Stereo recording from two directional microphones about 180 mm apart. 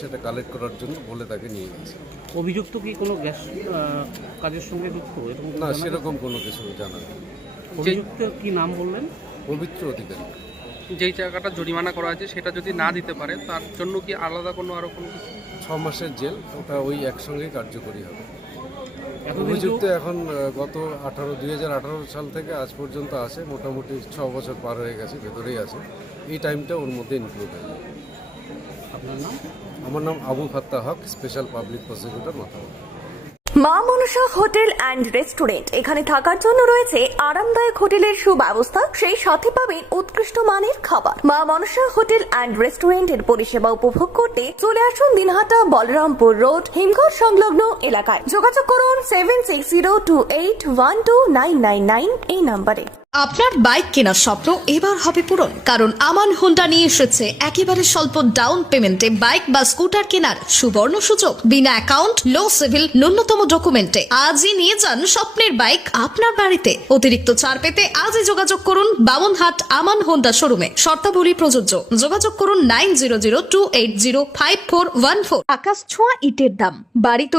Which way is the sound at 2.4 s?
50° right (ahead or behind).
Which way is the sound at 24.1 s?
Centre (ahead or behind).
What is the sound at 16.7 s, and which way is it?
Speech, centre (ahead or behind).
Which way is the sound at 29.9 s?
5° left (ahead or behind).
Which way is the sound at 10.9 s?
5° left (ahead or behind).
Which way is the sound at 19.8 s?
5° left (ahead or behind).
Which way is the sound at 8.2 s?
50° right (ahead or behind).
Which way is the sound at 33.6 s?
10° right (ahead or behind).